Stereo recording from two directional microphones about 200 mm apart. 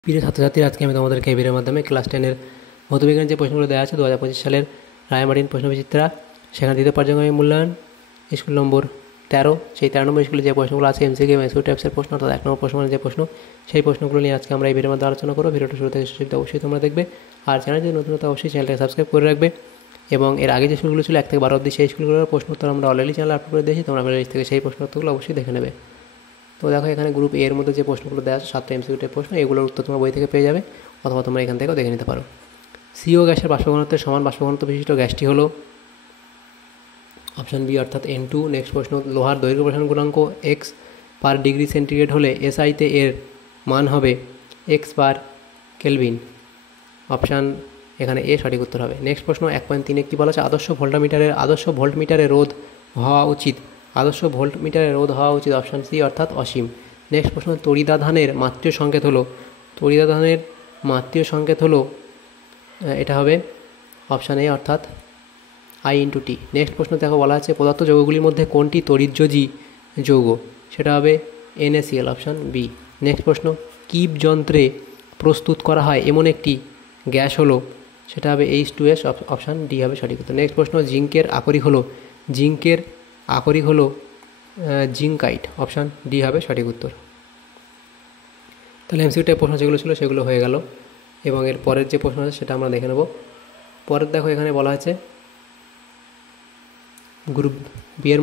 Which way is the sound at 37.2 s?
35° left (ahead or behind).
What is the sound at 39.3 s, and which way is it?
Speech, 35° left (ahead or behind).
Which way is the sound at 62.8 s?
40° left (ahead or behind).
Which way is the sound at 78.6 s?
40° left (ahead or behind).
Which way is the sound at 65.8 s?
40° left (ahead or behind).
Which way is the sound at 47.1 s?
40° left (ahead or behind).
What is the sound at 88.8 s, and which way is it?
Speech, 40° left (ahead or behind).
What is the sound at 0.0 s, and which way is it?
A man's voice, 40° left (ahead or behind).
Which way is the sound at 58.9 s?
40° left (ahead or behind).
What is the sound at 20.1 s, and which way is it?
A man's voice, 45° left (ahead or behind).